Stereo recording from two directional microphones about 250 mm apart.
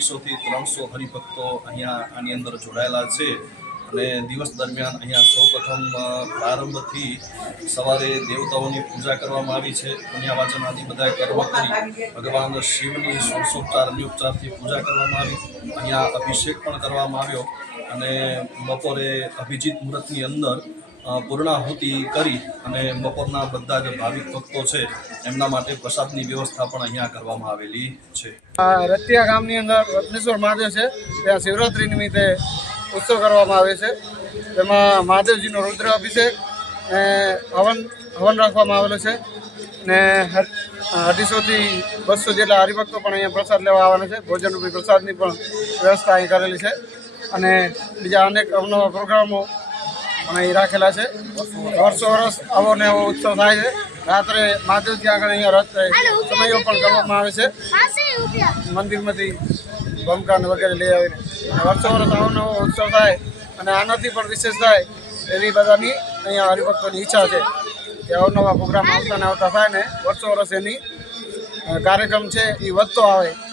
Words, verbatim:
બસોથી ત્રણસો હરિભક્તો અહીંયા આની અંદર જોડાયેલા છે અને દિવસ દરમિયાન અહીંયા સૌપ્રથમ પ્રારંભથી સવારે દેવતાઓની પૂજા કરવામાં આવી છે. પુણ્ય વાચન આદિ બધાએ કર્મ કરી ભગવાન શિવની ષોડશોપચાર અન્યોપચારથી પૂજા કરવામાં આવી. અહીંયા અભિષેક પણ કરવામાં આવ્યો અને બપોરે અભિજીત મુહૂર્તની અંદર પૂર્ણાહુતિ કરી અને બપોરના બધા જ ભાવિક ભક્તો છે એમના માટે પ્રસાદની વ્યવસ્થા પણ અહીંયા કરવામાં આવેલી છે. રતિયા ગામની અંદર રત્નેશ્વર મહાદેવ છે, ત્યાં શિવરાત્રિ નિમિત્તે ઉત્સવ કરવામાં આવે છે. તેમાં મહાદેવજીનો રુદ્ર અભિષેક ને હવન હવન રાખવામાં આવેલો છે ને અઢીસોથી બસો જેટલા હરિભક્તો પણ અહીંયા પ્રસાદ લેવા આવવાના છે. ભોજનરૂપી પ્રસાદની પણ વ્યવસ્થા અહીં કરેલી છે અને બીજા અનેક અવનવા પ્રોગ્રામો પણ અહીં રાખેલા છે. વર્ષો વર્ષ આવો ને એવો ઉત્સવ થાય છે. રાત્રે મહાદેવજી આગળ અહીંયા રથ સમયો પણ કરવામાં આવે છે. મંદિરમાંથી ભમકાને વગેરે લઈ આવીને વર્ષો વર્ષ આવો નવો ઉત્સવ થાય અને આનાથી પણ વિશેષ થાય એવી બધાની અહીંયા હરિભક્તોની ઈચ્છા છે કે અવનવા પ્રોગ્રામ આવતા ને આવતા થાય ને વર્ષો વર્ષ એની કાર્યક્રમ છે એ વધતો આવે.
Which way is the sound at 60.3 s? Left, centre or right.
Centre.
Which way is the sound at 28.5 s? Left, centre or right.
Centre.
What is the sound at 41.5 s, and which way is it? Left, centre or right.
Speech, right.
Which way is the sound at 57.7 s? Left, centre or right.
Left.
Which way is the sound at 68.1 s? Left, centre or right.
Centre.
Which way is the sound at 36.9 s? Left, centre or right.
Centre.